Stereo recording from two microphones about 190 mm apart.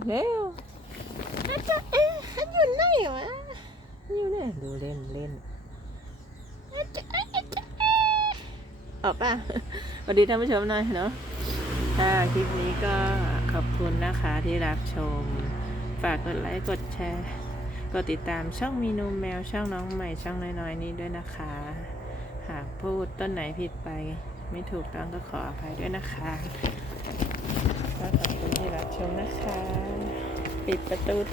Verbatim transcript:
แล้วอาจจะเอ๊ะอยู่ไหนวะอยู่ไหนดูเล่นเล่นอาจจะเอ๊ะอาจจะเอ๊ะออกป่ะสวัสดีท่านผู้ชมหน่อยเนาะค่ะคลิปนี้ก็ขอบคุณนะคะที่รับชมฝากกดไลค์กดแชร์กดติดตามช่องมีนูแมวช่องน้องใหม่ช่องน้อยๆนี้ด้วยนะคะหากพูดต้นไหนผิดไปไม่ถูกต้องก็ขออภัยด้วยนะคะก็ขอบคุณที่รับชมนะคะปิดประตู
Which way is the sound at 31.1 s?
Centre (ahead or behind).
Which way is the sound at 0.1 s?
15° right (ahead or behind).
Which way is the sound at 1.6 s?
20° right (ahead or behind).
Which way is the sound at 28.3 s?
45° left (ahead or behind).